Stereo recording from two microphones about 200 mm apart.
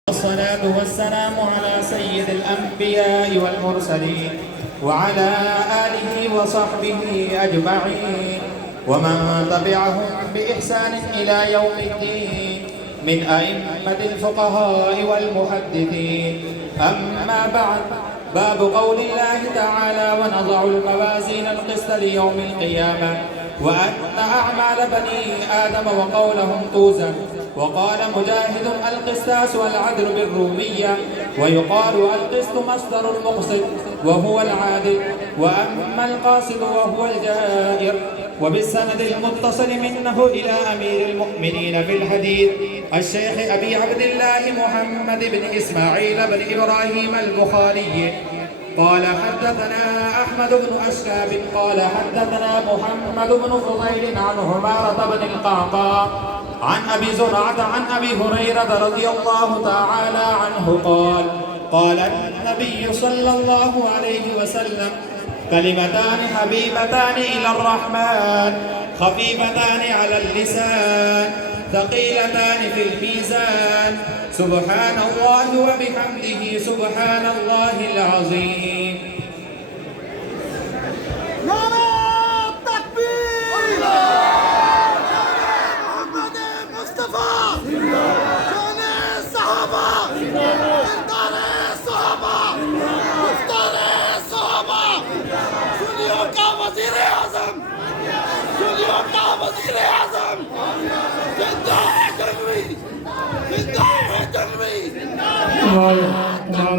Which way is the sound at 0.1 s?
45° right (ahead or behind).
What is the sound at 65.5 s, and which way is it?
A man's voice, 40° left (ahead or behind).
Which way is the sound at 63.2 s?
45° left (ahead or behind).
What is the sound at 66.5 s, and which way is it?
A man's voice, 15° left (ahead or behind).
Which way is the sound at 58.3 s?
10° left (ahead or behind).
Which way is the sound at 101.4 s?
35° left (ahead or behind).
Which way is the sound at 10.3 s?
20° right (ahead or behind).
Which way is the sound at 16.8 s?
25° right (ahead or behind).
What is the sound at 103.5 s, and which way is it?
Music, 35° left (ahead or behind).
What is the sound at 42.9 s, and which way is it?
Speech, 45° right (ahead or behind).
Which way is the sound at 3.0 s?
30° right (ahead or behind).